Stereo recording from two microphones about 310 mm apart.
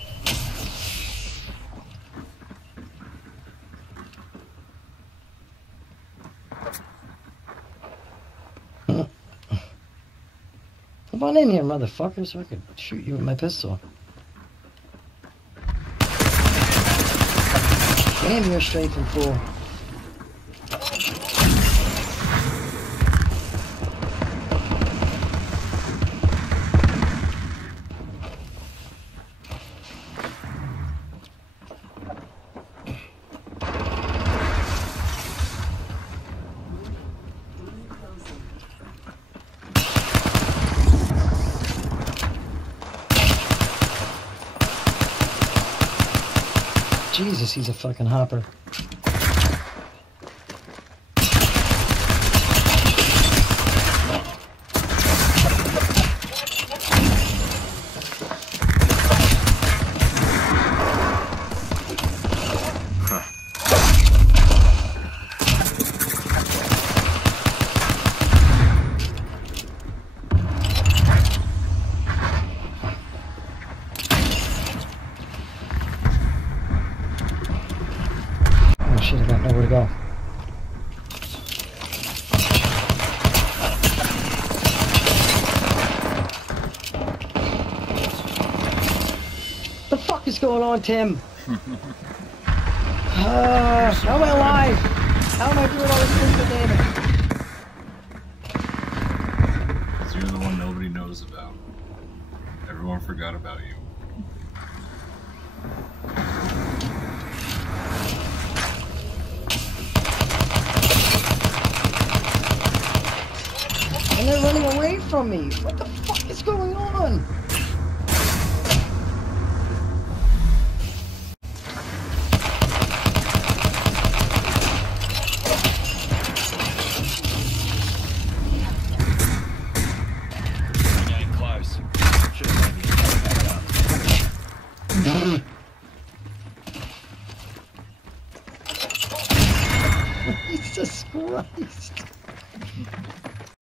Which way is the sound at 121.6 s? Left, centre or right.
Centre.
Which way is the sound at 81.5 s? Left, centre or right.
Centre.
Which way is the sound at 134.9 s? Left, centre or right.
Centre.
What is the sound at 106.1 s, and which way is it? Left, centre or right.
Vehicle, left.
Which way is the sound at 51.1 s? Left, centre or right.
Centre.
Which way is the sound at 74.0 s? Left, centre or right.
Centre.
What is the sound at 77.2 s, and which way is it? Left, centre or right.
Vehicle, left.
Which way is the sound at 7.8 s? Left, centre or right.
Centre.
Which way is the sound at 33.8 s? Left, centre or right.
Centre.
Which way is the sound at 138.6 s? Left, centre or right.
Centre.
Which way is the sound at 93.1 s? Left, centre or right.
Centre.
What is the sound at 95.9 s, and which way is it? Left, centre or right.
Music, centre.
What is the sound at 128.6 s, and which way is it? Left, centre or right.
Vehicle, centre.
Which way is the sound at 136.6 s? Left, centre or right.
Centre.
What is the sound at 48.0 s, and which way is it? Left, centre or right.
Speech, centre.